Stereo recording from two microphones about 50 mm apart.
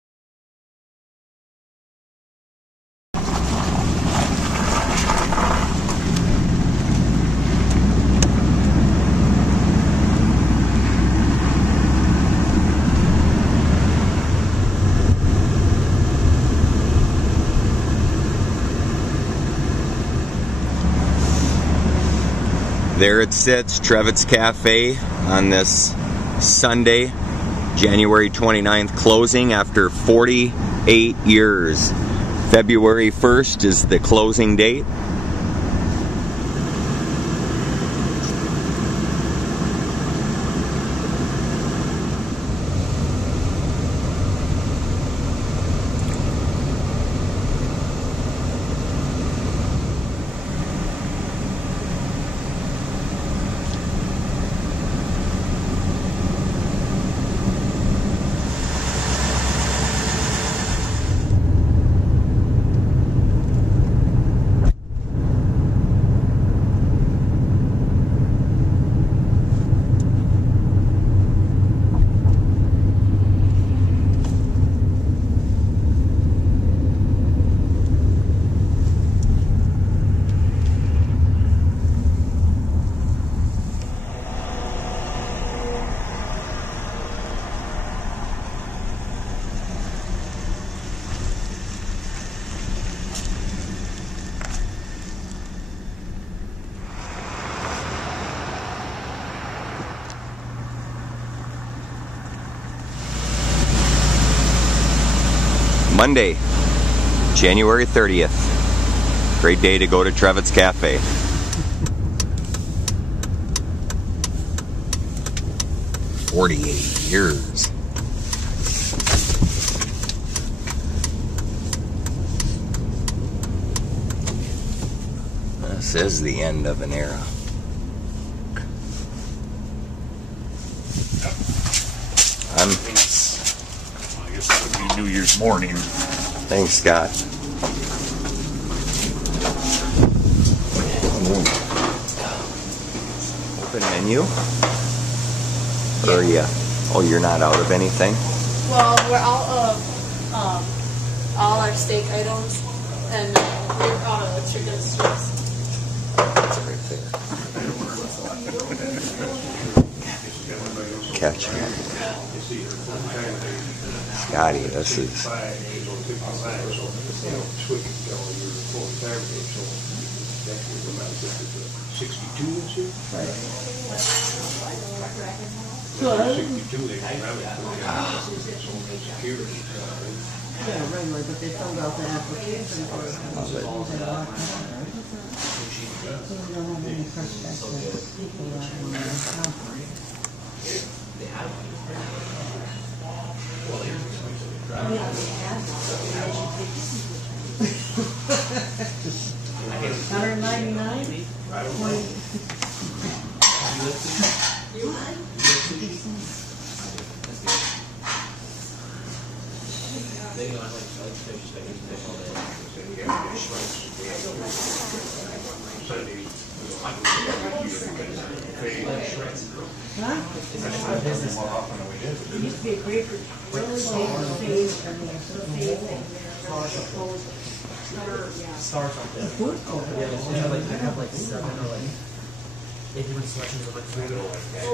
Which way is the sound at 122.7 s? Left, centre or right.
Right.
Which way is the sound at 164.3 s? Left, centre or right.
Centre.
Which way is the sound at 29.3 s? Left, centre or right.
Centre.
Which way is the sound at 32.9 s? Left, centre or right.
Centre.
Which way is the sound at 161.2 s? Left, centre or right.
Centre.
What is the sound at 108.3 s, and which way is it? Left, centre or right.
Vehicle, centre.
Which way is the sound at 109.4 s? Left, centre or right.
Centre.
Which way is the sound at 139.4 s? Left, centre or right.
Centre.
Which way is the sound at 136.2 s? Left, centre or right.
Centre.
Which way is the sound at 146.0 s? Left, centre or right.
Left.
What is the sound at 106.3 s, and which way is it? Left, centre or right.
Vehicle, centre.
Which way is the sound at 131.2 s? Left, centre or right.
Centre.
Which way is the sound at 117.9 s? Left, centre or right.
Right.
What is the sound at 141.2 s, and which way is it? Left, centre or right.
Bird, centre.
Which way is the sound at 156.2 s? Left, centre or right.
Right.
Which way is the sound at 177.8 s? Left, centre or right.
Left.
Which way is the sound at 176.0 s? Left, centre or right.
Centre.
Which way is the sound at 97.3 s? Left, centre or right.
Centre.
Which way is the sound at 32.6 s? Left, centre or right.
Centre.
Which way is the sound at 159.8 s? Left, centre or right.
Left.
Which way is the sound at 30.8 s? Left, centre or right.
Centre.